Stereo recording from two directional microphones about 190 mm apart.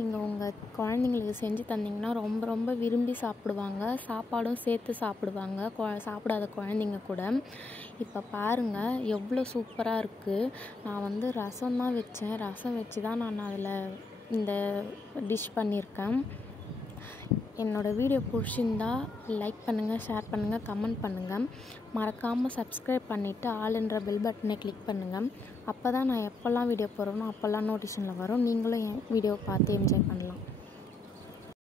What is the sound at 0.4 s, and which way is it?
A woman's voice, 15° left (ahead or behind).